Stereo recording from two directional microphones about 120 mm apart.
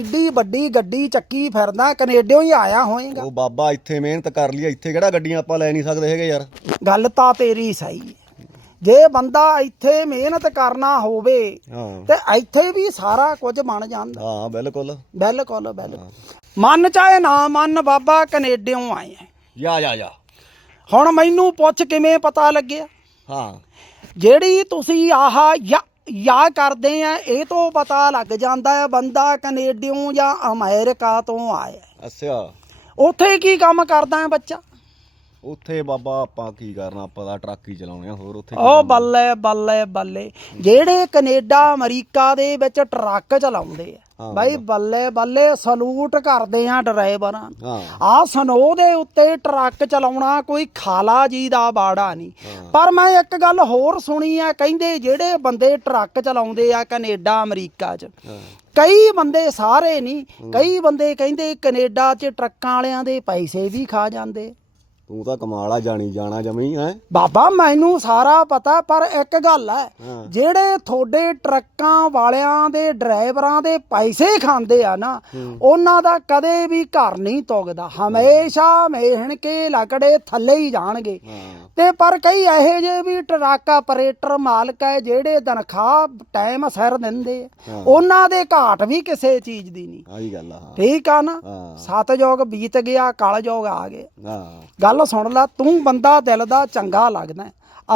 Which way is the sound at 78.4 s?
35° right (ahead or behind).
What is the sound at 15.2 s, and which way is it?
Speech, 30° right (ahead or behind).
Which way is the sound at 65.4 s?
20° left (ahead or behind).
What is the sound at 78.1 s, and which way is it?
Speech, 40° right (ahead or behind).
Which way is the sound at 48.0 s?
35° right (ahead or behind).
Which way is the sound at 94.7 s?
25° right (ahead or behind).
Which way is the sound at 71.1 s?
35° right (ahead or behind).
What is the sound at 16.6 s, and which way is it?
Speech, 10° right (ahead or behind).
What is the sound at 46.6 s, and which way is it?
Speech, 15° right (ahead or behind).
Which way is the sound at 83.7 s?
30° right (ahead or behind).